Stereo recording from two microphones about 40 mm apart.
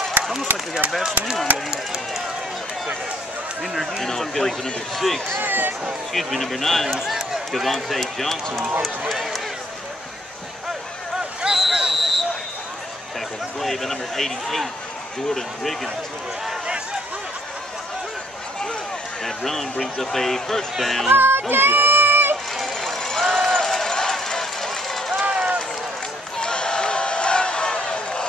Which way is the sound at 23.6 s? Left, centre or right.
Centre.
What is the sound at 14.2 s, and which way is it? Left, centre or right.
Speech, centre.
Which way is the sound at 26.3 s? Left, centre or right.
Left.